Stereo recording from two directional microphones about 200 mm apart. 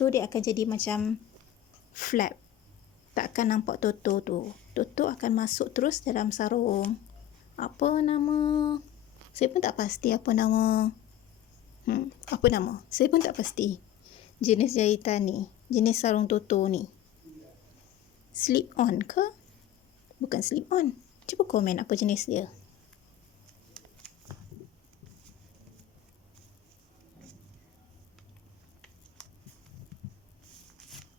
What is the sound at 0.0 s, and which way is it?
A woman's voice, 15° left (ahead or behind).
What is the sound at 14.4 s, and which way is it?
Speech, 30° left (ahead or behind).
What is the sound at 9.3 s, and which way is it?
Speech, 35° left (ahead or behind).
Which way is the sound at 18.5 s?
45° left (ahead or behind).